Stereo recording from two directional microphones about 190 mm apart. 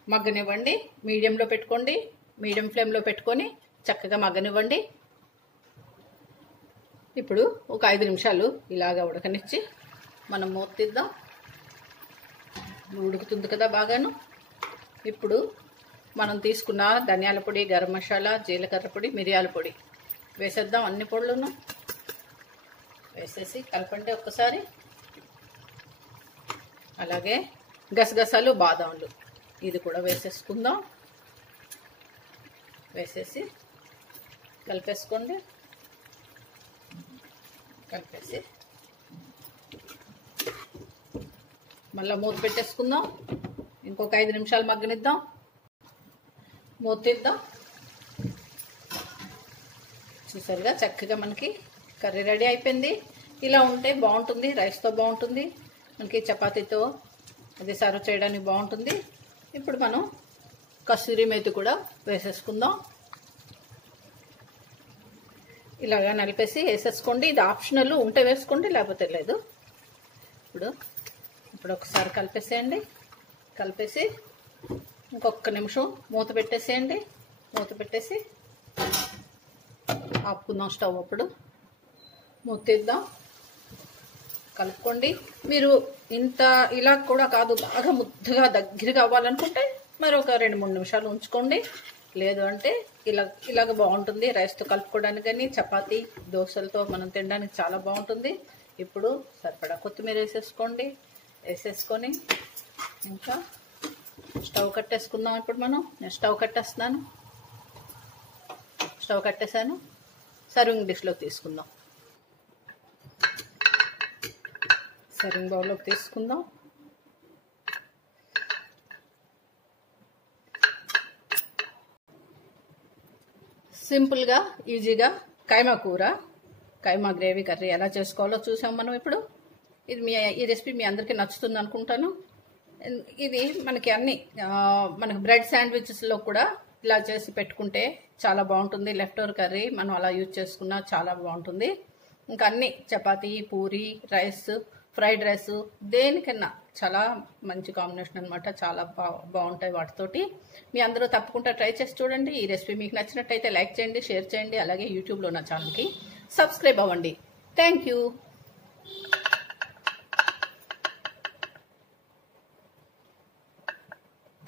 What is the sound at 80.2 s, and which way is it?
Speech, 40° left (ahead or behind).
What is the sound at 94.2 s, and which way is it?
Speech, 55° left (ahead or behind).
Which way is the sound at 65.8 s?
50° left (ahead or behind).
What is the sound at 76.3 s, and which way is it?
A woman's voice, 55° left (ahead or behind).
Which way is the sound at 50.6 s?
55° left (ahead or behind).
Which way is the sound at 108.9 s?
40° left (ahead or behind).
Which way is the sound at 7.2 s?
50° left (ahead or behind).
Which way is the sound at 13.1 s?
50° left (ahead or behind).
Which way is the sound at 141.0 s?
50° left (ahead or behind).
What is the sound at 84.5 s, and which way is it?
A woman's voice, 55° left (ahead or behind).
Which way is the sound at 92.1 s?
55° left (ahead or behind).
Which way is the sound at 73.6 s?
55° left (ahead or behind).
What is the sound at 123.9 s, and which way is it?
A woman's voice, 40° left (ahead or behind).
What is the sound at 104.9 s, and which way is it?
Speech, 50° left (ahead or behind).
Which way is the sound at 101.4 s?
50° left (ahead or behind).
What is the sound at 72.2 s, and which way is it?
A woman's voice, 55° left (ahead or behind).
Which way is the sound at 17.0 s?
50° left (ahead or behind).